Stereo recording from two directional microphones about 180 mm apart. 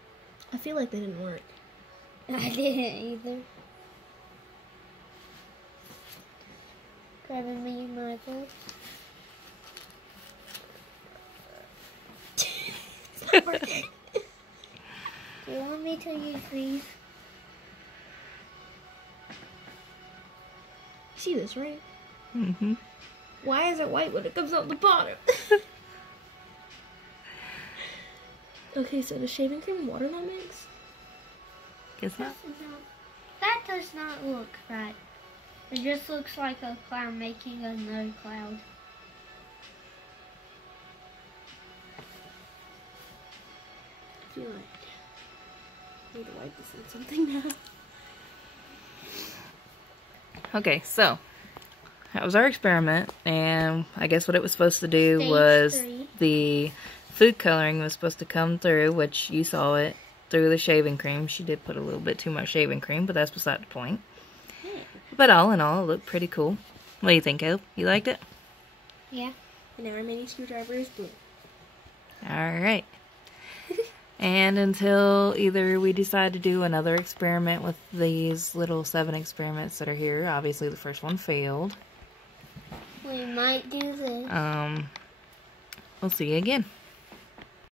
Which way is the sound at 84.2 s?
5° left (ahead or behind).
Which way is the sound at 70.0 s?
25° right (ahead or behind).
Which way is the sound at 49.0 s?
15° right (ahead or behind).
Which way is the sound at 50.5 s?
5° right (ahead or behind).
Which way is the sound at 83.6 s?
15° right (ahead or behind).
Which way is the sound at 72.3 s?
5° left (ahead or behind).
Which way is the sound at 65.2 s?
10° left (ahead or behind).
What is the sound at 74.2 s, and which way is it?
Speech, centre (ahead or behind).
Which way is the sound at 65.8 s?
10° left (ahead or behind).